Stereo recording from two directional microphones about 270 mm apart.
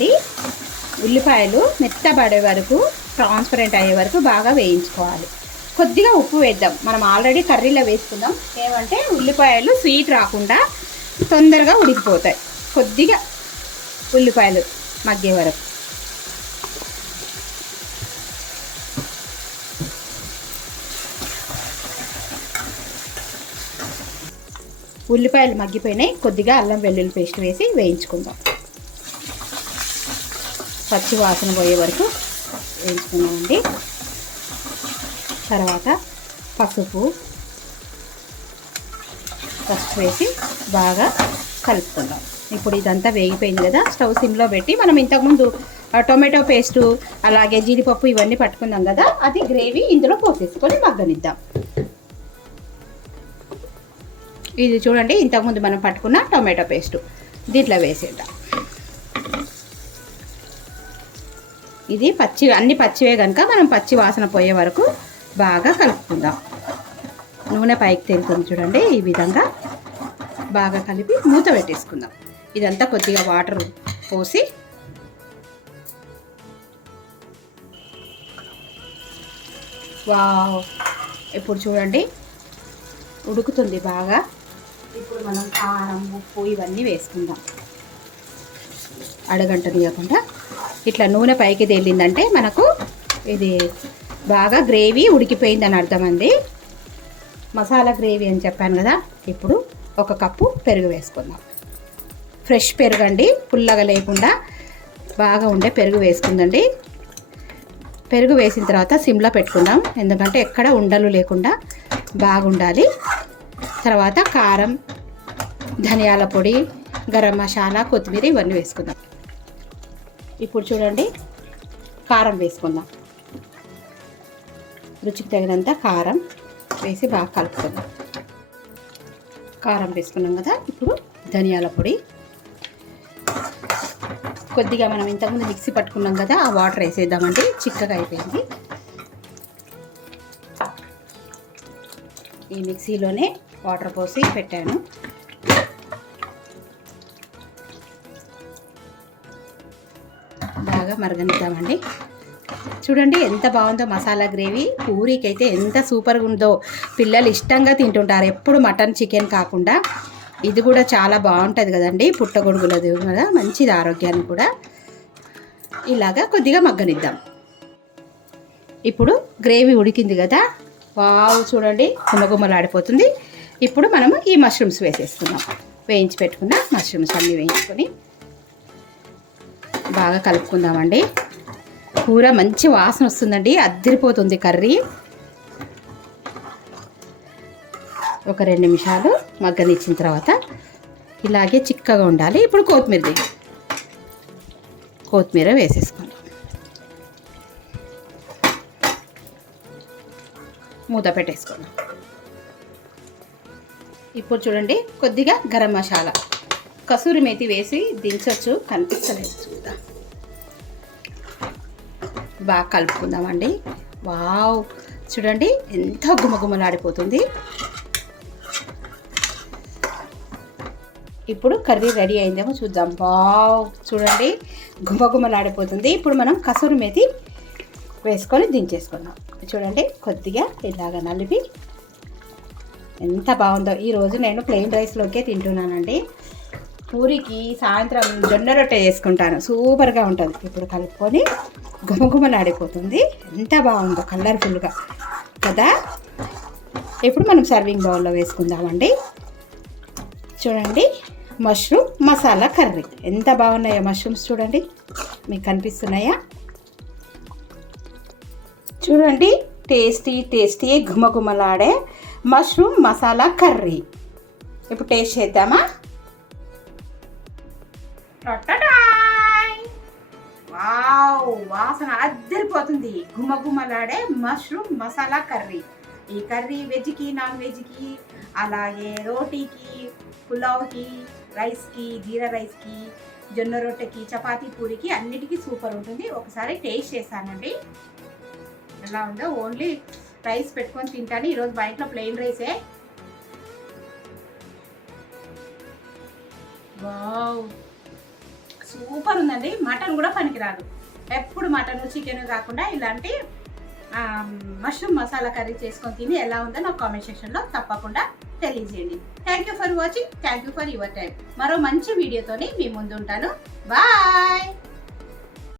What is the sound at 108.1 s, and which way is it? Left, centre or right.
Speech, left.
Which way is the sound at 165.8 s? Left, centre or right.
Left.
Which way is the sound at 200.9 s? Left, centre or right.
Left.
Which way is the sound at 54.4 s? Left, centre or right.
Left.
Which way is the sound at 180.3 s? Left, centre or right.
Left.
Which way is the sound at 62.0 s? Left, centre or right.
Left.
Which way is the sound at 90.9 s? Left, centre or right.
Left.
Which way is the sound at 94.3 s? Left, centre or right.
Left.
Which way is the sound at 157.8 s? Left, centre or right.
Left.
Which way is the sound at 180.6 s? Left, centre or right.
Left.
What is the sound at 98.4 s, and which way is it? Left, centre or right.
Speech, left.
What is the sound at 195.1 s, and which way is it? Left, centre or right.
A woman's voice, left.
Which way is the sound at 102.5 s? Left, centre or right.
Left.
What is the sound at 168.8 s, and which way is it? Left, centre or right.
A woman's voice, left.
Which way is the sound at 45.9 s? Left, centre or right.
Left.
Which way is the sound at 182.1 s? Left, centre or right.
Left.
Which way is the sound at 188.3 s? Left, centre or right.
Left.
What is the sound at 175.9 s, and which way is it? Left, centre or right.
A woman's voice, left.